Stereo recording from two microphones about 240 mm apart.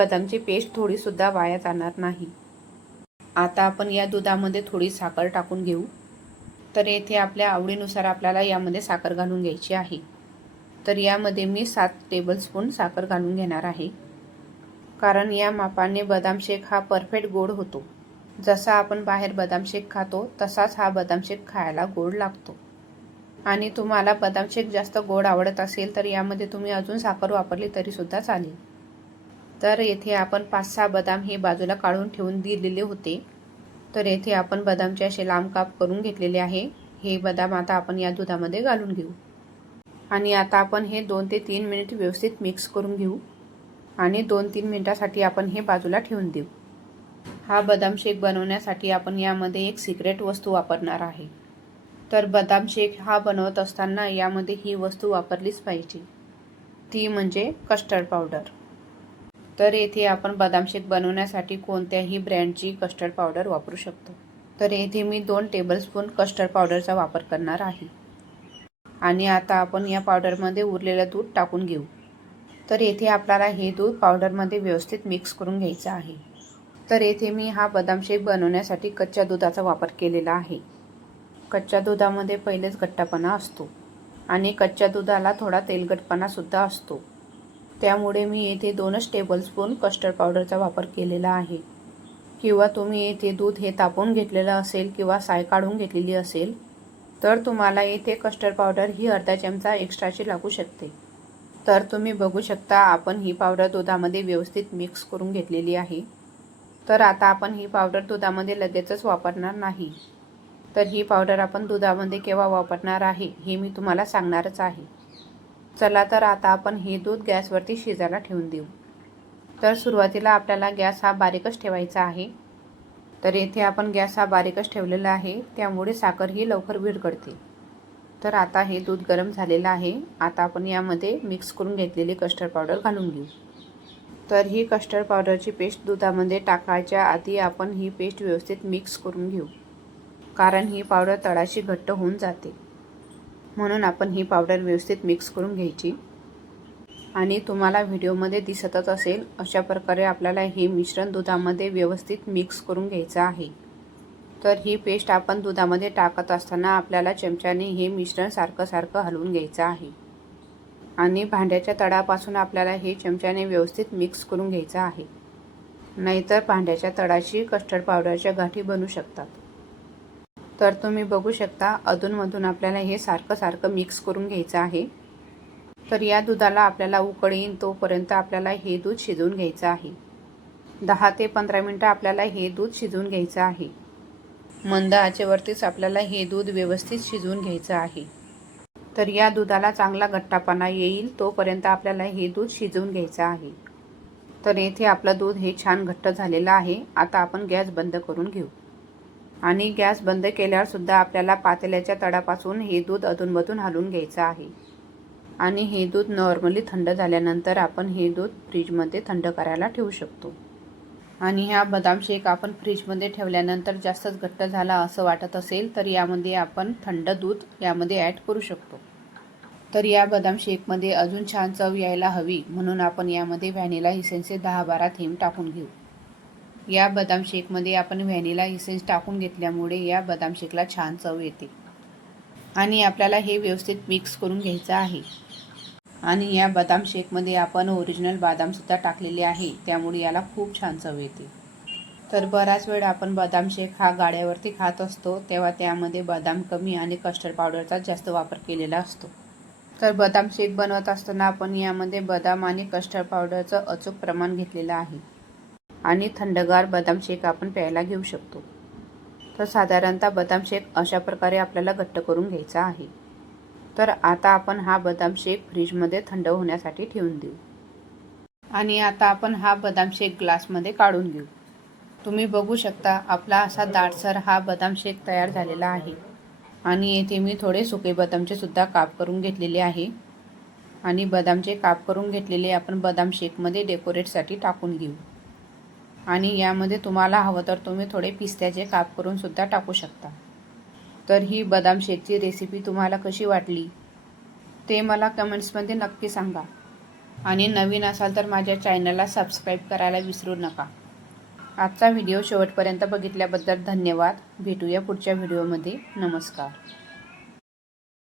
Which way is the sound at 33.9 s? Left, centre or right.
Centre.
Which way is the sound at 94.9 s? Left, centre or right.
Centre.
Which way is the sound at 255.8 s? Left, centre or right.
Centre.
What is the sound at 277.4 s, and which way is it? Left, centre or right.
A woman's voice, centre.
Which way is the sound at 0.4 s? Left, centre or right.
Centre.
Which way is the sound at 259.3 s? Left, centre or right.
Centre.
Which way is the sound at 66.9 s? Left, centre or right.
Centre.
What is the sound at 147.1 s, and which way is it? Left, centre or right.
A woman's voice, centre.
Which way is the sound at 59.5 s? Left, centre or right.
Centre.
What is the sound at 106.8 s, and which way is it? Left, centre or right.
A woman's voice, centre.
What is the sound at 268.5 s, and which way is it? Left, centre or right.
A woman's voice, centre.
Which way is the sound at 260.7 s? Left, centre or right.
Centre.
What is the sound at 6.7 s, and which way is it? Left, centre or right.
A woman's voice, centre.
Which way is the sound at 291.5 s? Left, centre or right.
Centre.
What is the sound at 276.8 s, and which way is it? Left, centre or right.
A woman's voice, right.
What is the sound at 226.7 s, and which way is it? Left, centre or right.
A woman's voice, centre.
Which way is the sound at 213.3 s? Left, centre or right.
Centre.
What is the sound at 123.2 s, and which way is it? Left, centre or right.
A woman's voice, centre.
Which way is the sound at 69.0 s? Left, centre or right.
Centre.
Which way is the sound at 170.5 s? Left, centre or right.
Centre.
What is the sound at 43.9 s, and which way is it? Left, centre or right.
A woman's voice, centre.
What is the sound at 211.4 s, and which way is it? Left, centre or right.
A woman's voice, centre.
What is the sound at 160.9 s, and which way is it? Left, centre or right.
A woman's voice, centre.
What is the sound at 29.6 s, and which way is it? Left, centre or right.
A woman's voice, centre.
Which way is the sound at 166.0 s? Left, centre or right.
Centre.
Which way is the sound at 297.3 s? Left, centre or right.
Centre.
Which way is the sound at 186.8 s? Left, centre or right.
Right.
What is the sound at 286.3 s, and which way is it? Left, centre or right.
A woman's voice, centre.